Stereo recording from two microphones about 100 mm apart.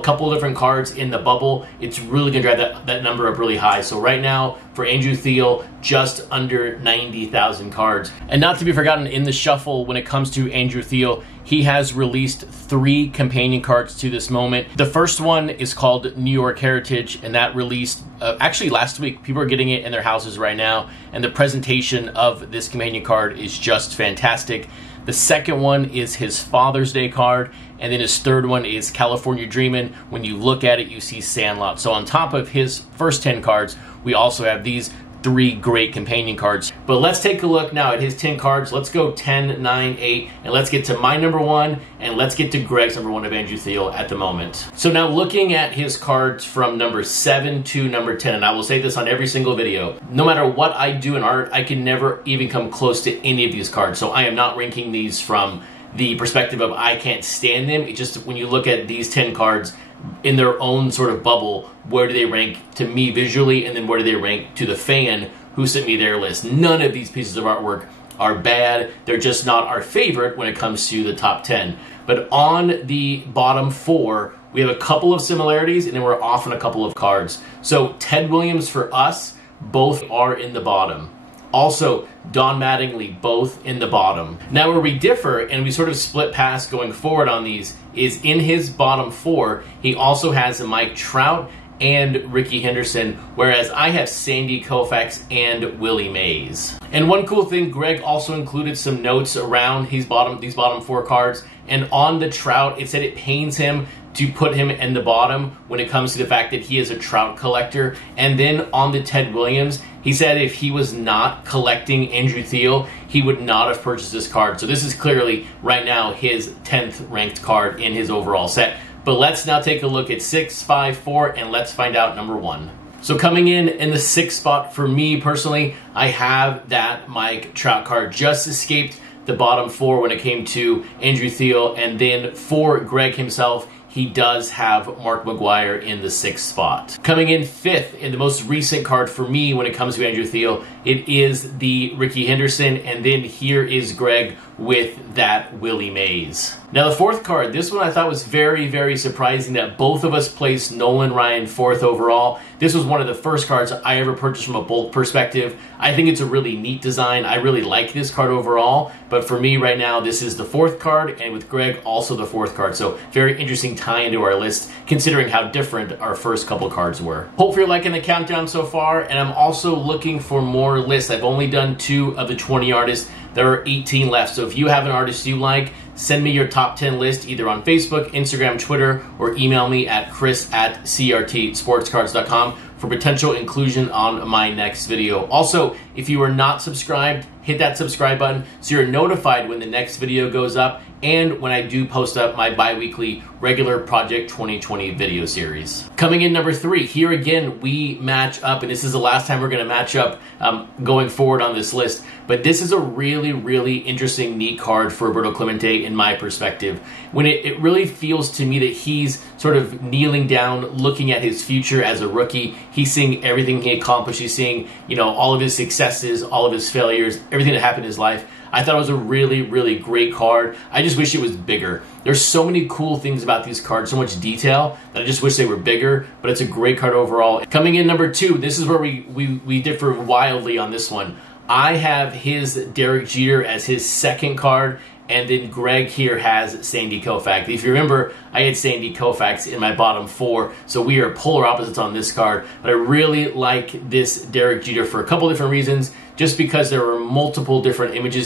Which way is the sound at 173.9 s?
15° left (ahead or behind).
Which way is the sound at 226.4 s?
15° left (ahead or behind).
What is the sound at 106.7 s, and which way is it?
Speech, 15° left (ahead or behind).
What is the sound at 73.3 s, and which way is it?
Speech, 15° left (ahead or behind).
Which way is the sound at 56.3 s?
15° left (ahead or behind).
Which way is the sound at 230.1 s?
15° left (ahead or behind).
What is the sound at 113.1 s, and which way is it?
Speech, 15° left (ahead or behind).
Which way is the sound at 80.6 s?
15° left (ahead or behind).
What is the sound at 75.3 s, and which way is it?
Speech, 15° left (ahead or behind).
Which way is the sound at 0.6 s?
15° left (ahead or behind).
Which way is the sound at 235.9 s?
15° left (ahead or behind).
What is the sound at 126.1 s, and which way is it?
Speech, 15° left (ahead or behind).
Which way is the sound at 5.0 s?
15° left (ahead or behind).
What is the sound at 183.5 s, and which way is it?
Speech, 15° left (ahead or behind).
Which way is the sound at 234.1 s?
15° left (ahead or behind).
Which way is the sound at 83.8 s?
15° left (ahead or behind).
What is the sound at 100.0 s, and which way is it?
Speech, 15° left (ahead or behind).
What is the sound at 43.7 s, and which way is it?
Speech, 15° left (ahead or behind).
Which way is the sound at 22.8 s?
5° left (ahead or behind).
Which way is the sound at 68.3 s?
15° left (ahead or behind).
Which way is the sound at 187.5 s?
15° left (ahead or behind).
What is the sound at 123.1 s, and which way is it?
Speech, 15° left (ahead or behind).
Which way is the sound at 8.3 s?
5° right (ahead or behind).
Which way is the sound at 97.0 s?
15° left (ahead or behind).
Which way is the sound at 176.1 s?
15° left (ahead or behind).